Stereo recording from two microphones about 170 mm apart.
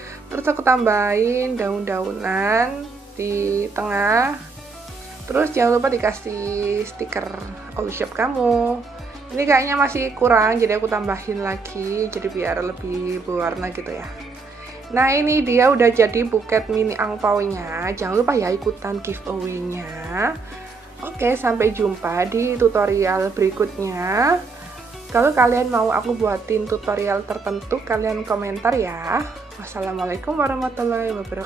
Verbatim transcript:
Terus aku tambahin daun-daunan di tengah. Terus jangan lupa dikasih stiker Oshop kamu. Ini kayaknya masih kurang, jadi aku tambahin lagi, jadi biar lebih berwarna gitu ya. Nah ini dia udah jadi buket mini angpaunya. Jangan lupa ya ikutan giveaway-nya. Oke, sampai jumpa di tutorial berikutnya. Kalau kalian mau aku buatin tutorial tertentu, kalian komentar ya. Wassalamualaikum warahmatullahi wabarakatuh.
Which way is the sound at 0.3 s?
15° right (ahead or behind).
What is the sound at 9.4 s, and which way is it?
Speech, 15° right (ahead or behind).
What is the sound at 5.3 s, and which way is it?
Speech, 15° right (ahead or behind).